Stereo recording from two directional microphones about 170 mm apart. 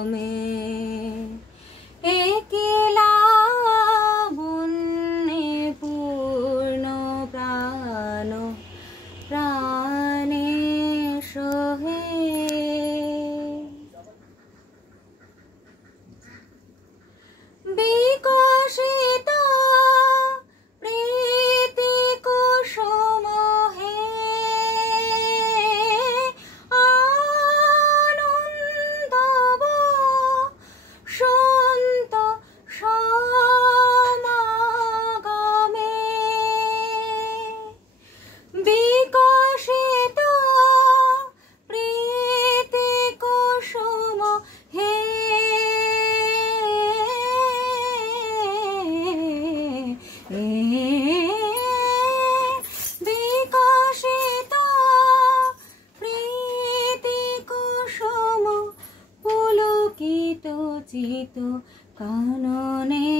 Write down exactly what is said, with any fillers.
में एकेला बुन्ने पूर्ण प्राण प्राणेश हे विकसित प्रीति कुसुम हे आनंद शांत समागमे विकसित प्रीति कुसुम हे विकसित प्रीति कुसुम पुलकित चित कानने।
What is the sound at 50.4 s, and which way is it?
Humming, 20° left (ahead or behind).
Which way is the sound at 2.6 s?
10° left (ahead or behind).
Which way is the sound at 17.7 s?
20° left (ahead or behind).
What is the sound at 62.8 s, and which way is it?
Music, 25° left (ahead or behind).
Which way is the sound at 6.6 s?
20° left (ahead or behind).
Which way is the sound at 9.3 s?
15° left (ahead or behind).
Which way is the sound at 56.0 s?
20° left (ahead or behind).